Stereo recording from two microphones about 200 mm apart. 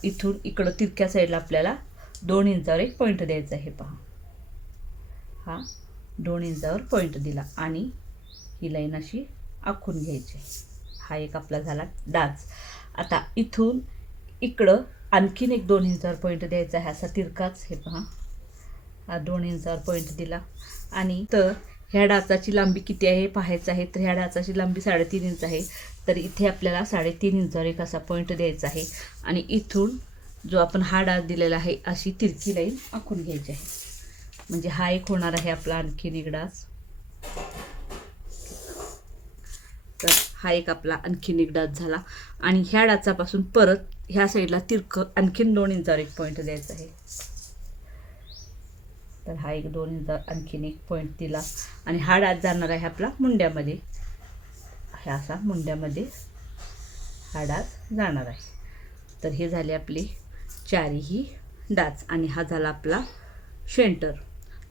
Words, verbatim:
इथून इकडं तिरक्या साईडला आपल्याला दोन इंचावर एक पॉईंट द्यायचा आहे. पहा, हा दोन इंचावर पॉईंट दिला आणि ही लाईन अशी आखून घ्यायची. हा एक आपला झाला डाच. आता इथून इकडं आणखीन एक दोन इंचावर पॉईंट द्यायचा आहे, असा तिरकाच. हे पहा, हा दोन इंचावर पॉईंट दिला. आणि तर ह्या डाचाची लांबी किती आहे पाहायचं आहे. तर ह्या डाचाची लांबी साडेतीन इंच आहे. तर इथे आपल्याला साडेतीन इंचावर एक असा पॉईंट द्यायचा आहे आणि इथून जो आपण हा डाच दिलेला आहे अशी तिरकी लाईन आखून घ्यायची आहे. म्हणजे हा एक होणार आहे आपला आणखीन एक डाच. तर हा एक आपला आणखीन एक डाच झाला. आणि ह्या डाचापासून परत ह्या साईडला तिरकं आणखीन दोन इंचावर एक पॉईंट द्यायचा आहे. तर हा एक दोन इंचावर आणखीन एक पॉईंट दिला आणि हा डाच जाणार आहे आपला मुंड्यामध्ये. ह्या असा मुंड्यामध्ये हा डाच जाणार आहे. तर हे झाले आपले चारही डाच आणि हा झाला आपला सेंटर.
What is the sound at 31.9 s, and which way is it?
Speech, 55° right (ahead or behind).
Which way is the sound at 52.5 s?
50° right (ahead or behind).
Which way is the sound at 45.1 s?
65° right (ahead or behind).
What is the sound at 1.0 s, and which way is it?
Speech, centre (ahead or behind).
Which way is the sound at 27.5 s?
35° right (ahead or behind).